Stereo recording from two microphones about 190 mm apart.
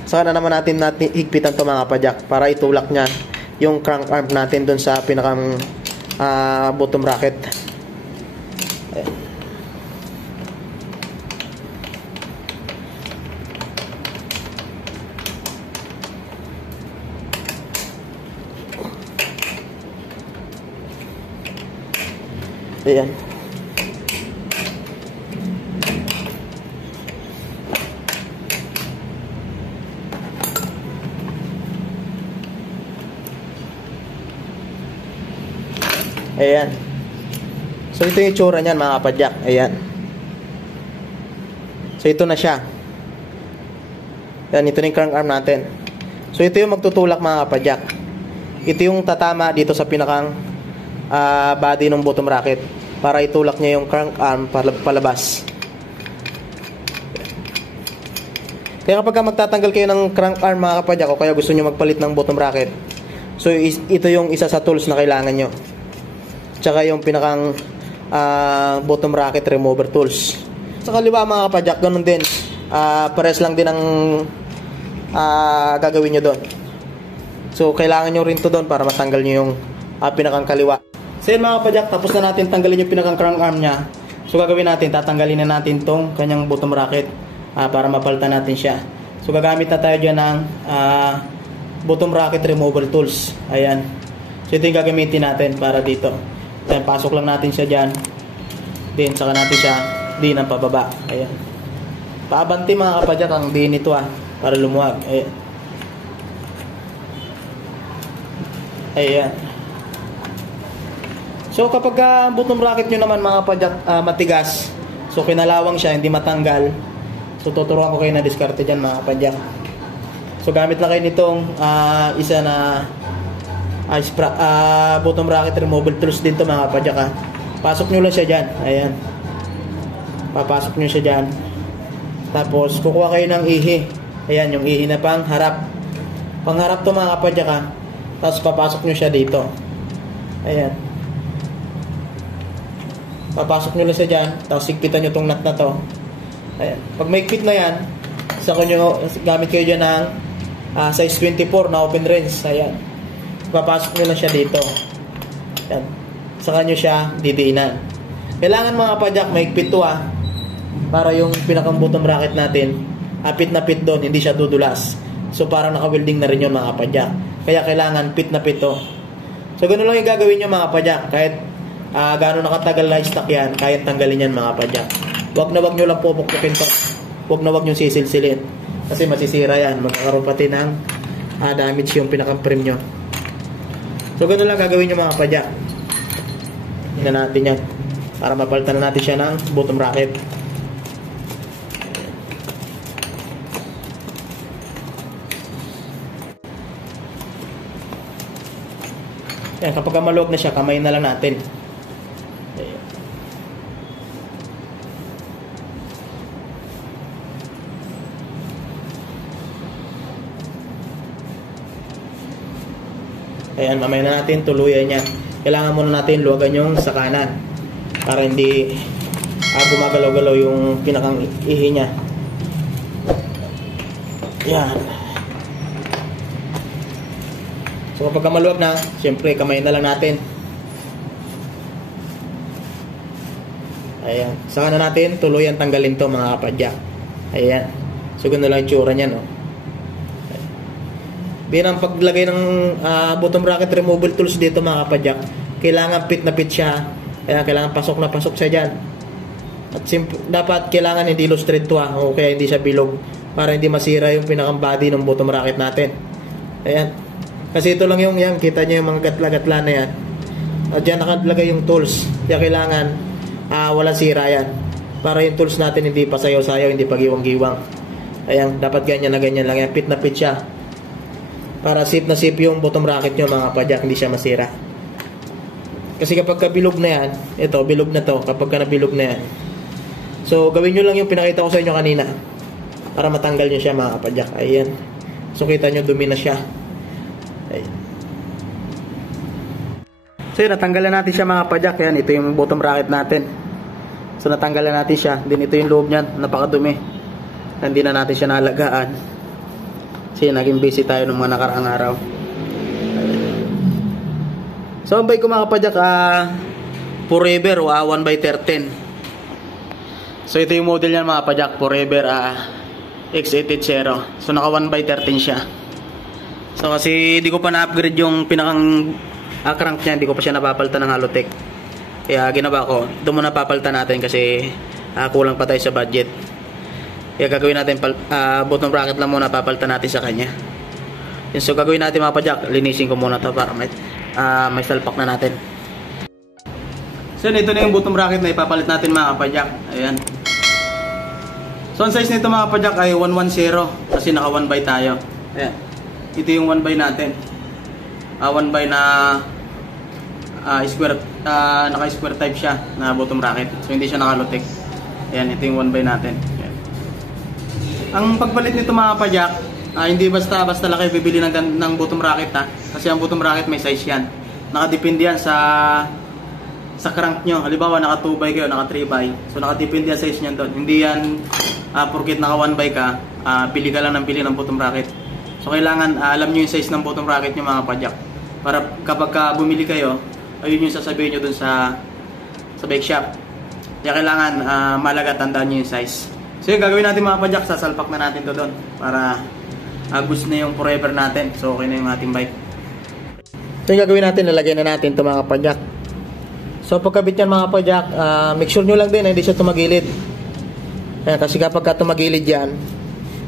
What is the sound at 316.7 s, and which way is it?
A man's voice, 5° right (ahead or behind).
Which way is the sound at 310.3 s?
15° right (ahead or behind).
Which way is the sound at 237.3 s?
45° right (ahead or behind).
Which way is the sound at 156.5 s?
40° right (ahead or behind).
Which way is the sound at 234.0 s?
45° right (ahead or behind).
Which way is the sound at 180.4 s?
45° right (ahead or behind).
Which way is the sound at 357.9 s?
10° right (ahead or behind).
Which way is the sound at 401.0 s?
5° right (ahead or behind).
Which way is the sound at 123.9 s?
35° right (ahead or behind).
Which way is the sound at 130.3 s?
40° right (ahead or behind).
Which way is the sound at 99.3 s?
Centre (ahead or behind).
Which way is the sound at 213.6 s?
40° right (ahead or behind).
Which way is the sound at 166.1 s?
35° right (ahead or behind).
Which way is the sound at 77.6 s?
Centre (ahead or behind).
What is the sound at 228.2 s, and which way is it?
Speech, 40° right (ahead or behind).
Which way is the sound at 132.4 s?
40° right (ahead or behind).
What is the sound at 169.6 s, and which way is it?
A man's voice, 40° right (ahead or behind).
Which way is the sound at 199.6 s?
40° right (ahead or behind).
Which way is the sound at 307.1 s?
Centre (ahead or behind).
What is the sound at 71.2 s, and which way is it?
Speech, centre (ahead or behind).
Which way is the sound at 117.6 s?
45° right (ahead or behind).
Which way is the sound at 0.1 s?
Centre (ahead or behind).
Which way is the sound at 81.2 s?
40° right (ahead or behind).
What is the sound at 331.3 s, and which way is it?
A man's voice, 5° right (ahead or behind).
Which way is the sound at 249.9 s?
40° right (ahead or behind).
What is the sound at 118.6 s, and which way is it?
Speech, 45° right (ahead or behind).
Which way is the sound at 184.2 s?
40° right (ahead or behind).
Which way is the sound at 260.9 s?
40° right (ahead or behind).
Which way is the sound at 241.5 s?
40° right (ahead or behind).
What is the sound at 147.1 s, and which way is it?
Speech, 40° right (ahead or behind).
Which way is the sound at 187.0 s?
40° right (ahead or behind).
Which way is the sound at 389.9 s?
10° right (ahead or behind).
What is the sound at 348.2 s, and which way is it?
Speech, centre (ahead or behind).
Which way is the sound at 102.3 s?
30° right (ahead or behind).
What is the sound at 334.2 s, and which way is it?
Speech, 15° right (ahead or behind).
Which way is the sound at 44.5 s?
Centre (ahead or behind).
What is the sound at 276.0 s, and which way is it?
A man's voice, 45° right (ahead or behind).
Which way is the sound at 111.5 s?
35° right (ahead or behind).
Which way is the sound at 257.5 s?
40° right (ahead or behind).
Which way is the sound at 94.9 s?
35° right (ahead or behind).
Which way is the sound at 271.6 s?
45° right (ahead or behind).